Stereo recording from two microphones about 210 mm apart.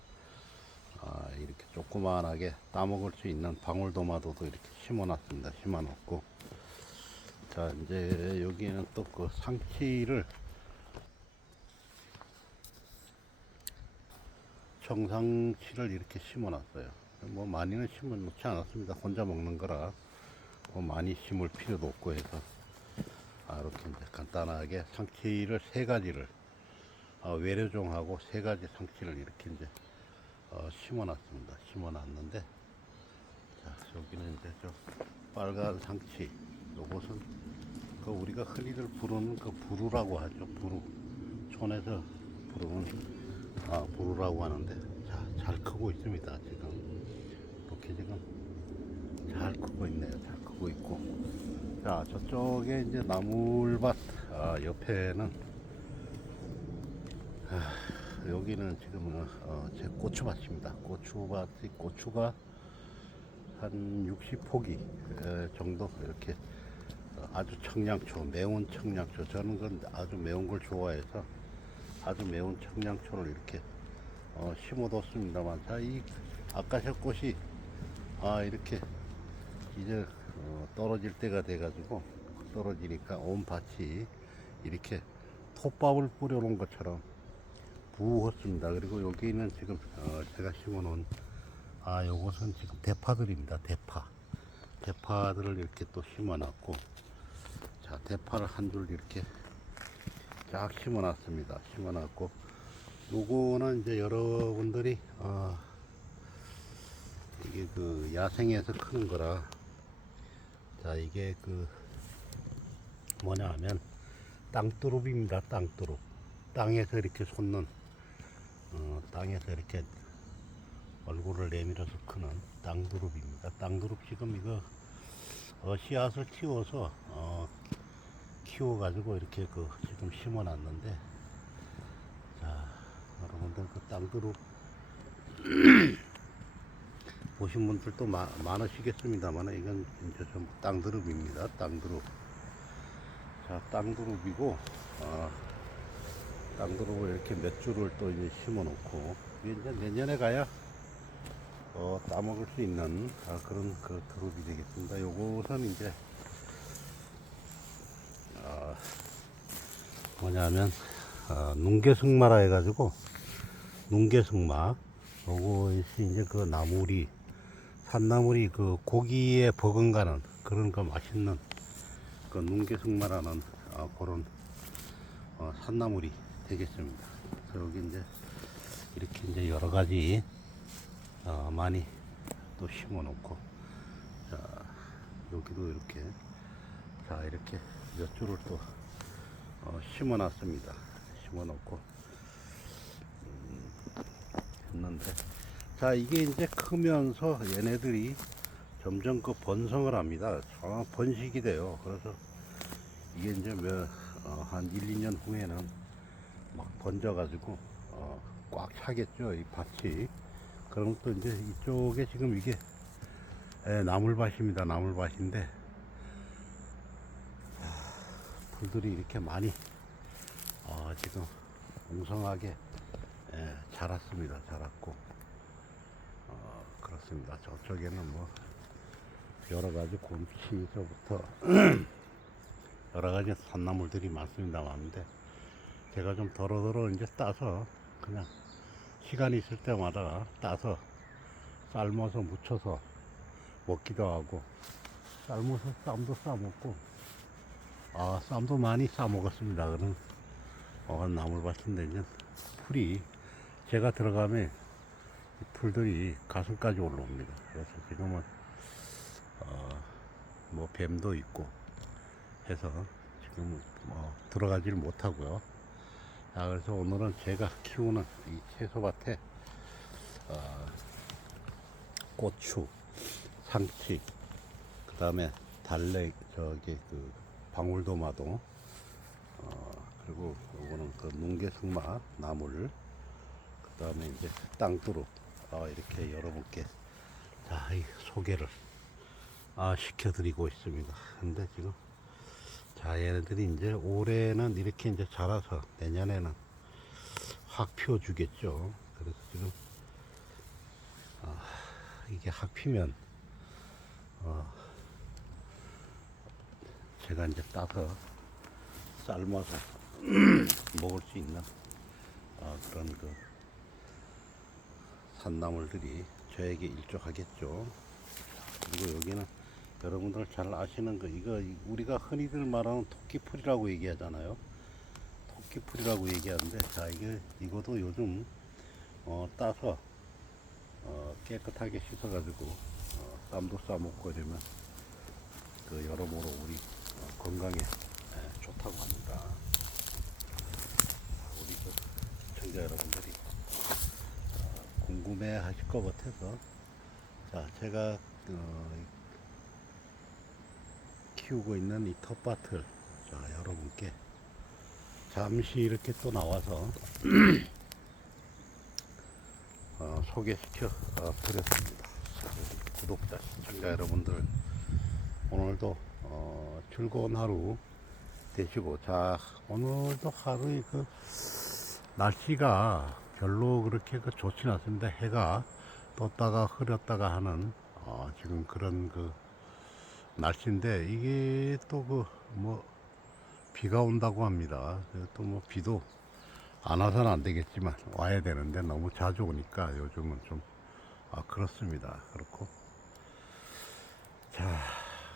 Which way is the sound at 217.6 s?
15° left (ahead or behind).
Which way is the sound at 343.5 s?
30° left (ahead or behind).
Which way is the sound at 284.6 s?
10° right (ahead or behind).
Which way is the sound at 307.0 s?
Centre (ahead or behind).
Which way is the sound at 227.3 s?
Centre (ahead or behind).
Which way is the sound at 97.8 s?
Centre (ahead or behind).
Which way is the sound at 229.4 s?
10° right (ahead or behind).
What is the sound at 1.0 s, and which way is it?
Speech, centre (ahead or behind).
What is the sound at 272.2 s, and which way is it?
Speech, 10° right (ahead or behind).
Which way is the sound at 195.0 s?
10° right (ahead or behind).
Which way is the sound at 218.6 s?
10° left (ahead or behind).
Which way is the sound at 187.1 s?
10° left (ahead or behind).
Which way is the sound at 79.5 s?
5° left (ahead or behind).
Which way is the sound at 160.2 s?
5° left (ahead or behind).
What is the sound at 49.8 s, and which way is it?
Speech, 15° left (ahead or behind).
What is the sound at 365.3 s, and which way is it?
Speech, centre (ahead or behind).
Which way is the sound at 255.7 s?
10° left (ahead or behind).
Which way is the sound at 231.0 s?
5° right (ahead or behind).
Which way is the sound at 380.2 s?
Centre (ahead or behind).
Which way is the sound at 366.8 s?
5° left (ahead or behind).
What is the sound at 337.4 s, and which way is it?
Speech, 10° left (ahead or behind).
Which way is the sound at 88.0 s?
10° left (ahead or behind).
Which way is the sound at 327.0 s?
Centre (ahead or behind).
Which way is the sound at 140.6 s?
Centre (ahead or behind).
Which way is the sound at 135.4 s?
5° left (ahead or behind).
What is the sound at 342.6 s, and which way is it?
Speech, 5° left (ahead or behind).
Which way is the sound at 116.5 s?
5° left (ahead or behind).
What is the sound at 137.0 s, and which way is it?
Speech, 5° left (ahead or behind).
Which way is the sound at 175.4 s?
Centre (ahead or behind).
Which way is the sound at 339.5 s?
25° left (ahead or behind).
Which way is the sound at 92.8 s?
10° right (ahead or behind).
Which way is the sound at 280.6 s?
15° right (ahead or behind).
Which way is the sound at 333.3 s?
5° left (ahead or behind).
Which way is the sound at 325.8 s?
20° left (ahead or behind).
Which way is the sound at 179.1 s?
Centre (ahead or behind).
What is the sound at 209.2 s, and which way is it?
Speech, 10° left (ahead or behind).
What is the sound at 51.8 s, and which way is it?
Speech, 10° left (ahead or behind).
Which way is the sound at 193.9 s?
5° left (ahead or behind).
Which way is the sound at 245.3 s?
10° right (ahead or behind).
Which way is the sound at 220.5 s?
5° left (ahead or behind).